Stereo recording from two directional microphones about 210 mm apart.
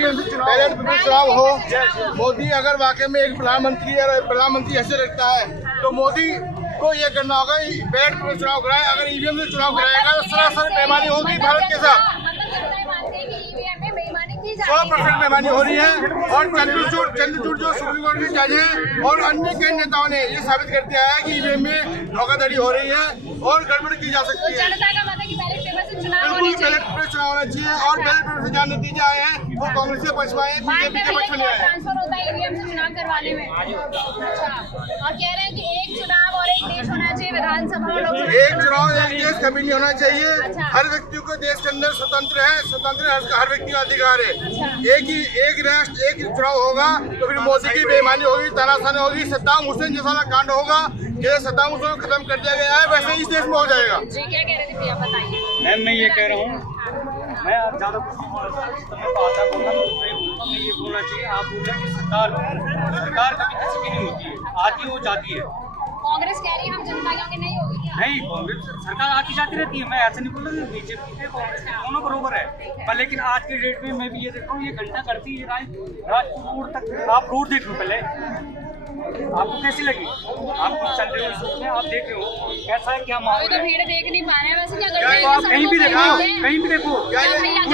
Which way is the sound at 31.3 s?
15° left (ahead or behind).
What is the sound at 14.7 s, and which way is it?
A man's voice, 10° left (ahead or behind).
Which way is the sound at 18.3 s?
25° left (ahead or behind).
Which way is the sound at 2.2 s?
5° left (ahead or behind).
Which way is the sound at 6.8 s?
5° left (ahead or behind).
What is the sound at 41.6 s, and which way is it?
Speech, 10° left (ahead or behind).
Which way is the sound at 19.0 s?
10° left (ahead or behind).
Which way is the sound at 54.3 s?
25° right (ahead or behind).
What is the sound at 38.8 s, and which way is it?
Speech, 10° left (ahead or behind).